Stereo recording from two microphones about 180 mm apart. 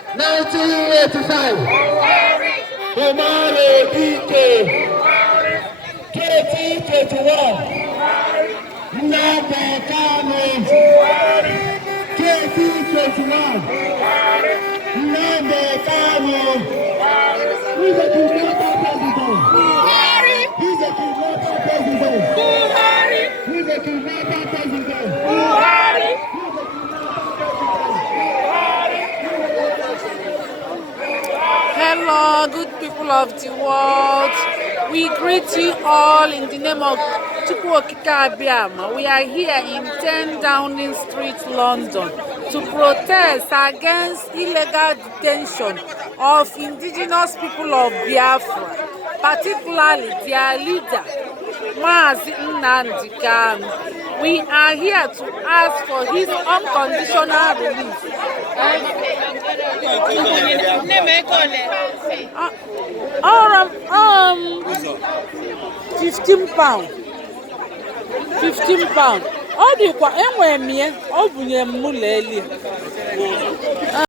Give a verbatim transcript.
nineteen eighty-five. Omare Dike. twenty twenty-one. Nnamdi Kanu. twenty twenty-one. Nnamdi Kanu. He's a kidnapper president. He's a kidnapper president. He's a kidnapper president. Hello, good people of the world. We greet you all in the name of Chukwu Okike Abiama. We are here in ten Downing Street, London, to protest against illegal detention of indigenous people of Biafra, particularly their leader, Mazi Nnamdi Kanu. We are here to ask for his unconditional release. Uh, um, fifteen pounds. fifteen pounds. Ọ dịkwa enwe m ya, ọ bunye m mụ lelie.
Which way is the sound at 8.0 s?
65° right (ahead or behind).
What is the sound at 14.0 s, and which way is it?
Music, 60° right (ahead or behind).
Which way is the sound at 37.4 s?
5° right (ahead or behind).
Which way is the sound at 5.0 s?
70° right (ahead or behind).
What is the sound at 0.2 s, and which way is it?
A man's voice, 25° right (ahead or behind).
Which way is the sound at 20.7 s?
45° right (ahead or behind).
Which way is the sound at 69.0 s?
25° right (ahead or behind).